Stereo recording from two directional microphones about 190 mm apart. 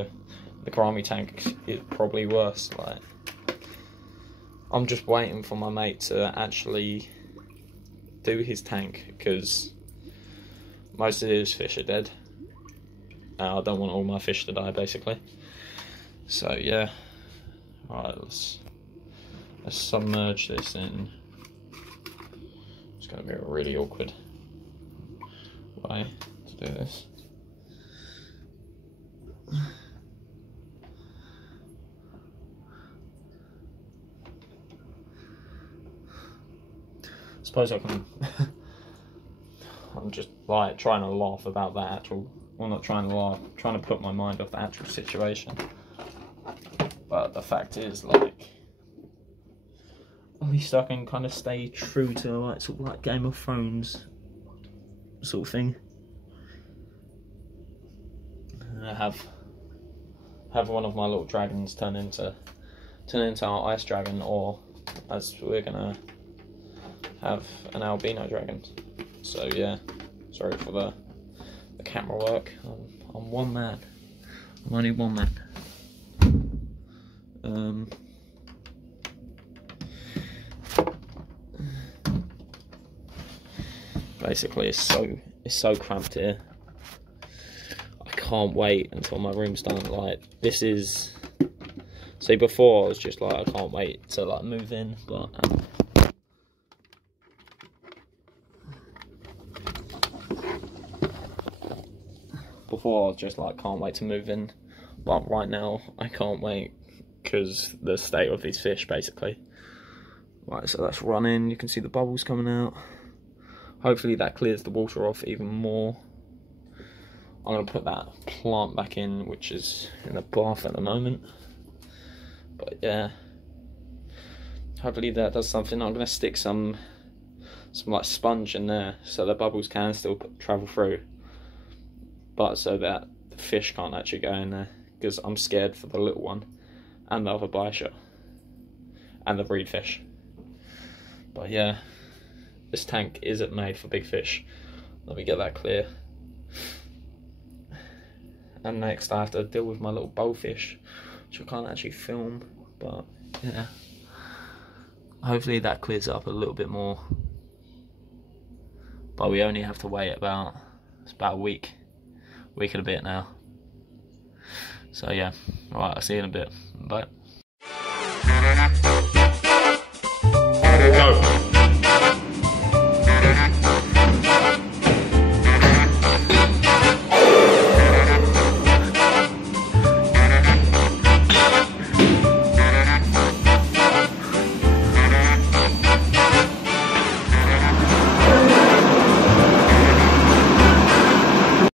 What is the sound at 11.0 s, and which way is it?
Speech, 10° right (ahead or behind).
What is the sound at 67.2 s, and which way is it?
Speech, 10° right (ahead or behind).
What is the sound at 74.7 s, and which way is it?
Speech, 5° left (ahead or behind).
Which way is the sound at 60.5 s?
10° left (ahead or behind).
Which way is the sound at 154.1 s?
5° right (ahead or behind).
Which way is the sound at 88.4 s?
5° right (ahead or behind).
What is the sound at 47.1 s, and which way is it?
Speech, centre (ahead or behind).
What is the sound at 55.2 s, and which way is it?
Speech, 15° right (ahead or behind).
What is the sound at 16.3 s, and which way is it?
Speech, 15° right (ahead or behind).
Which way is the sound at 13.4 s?
15° right (ahead or behind).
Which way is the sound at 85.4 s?
20° right (ahead or behind).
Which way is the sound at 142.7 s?
5° right (ahead or behind).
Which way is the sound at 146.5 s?
5° right (ahead or behind).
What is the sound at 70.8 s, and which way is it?
Speech, 10° right (ahead or behind).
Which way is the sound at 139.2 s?
10° right (ahead or behind).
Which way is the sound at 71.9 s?
5° right (ahead or behind).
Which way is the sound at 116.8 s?
10° right (ahead or behind).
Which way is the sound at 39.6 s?
5° left (ahead or behind).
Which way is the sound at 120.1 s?
20° right (ahead or behind).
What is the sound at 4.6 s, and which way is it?
Speech, 15° right (ahead or behind).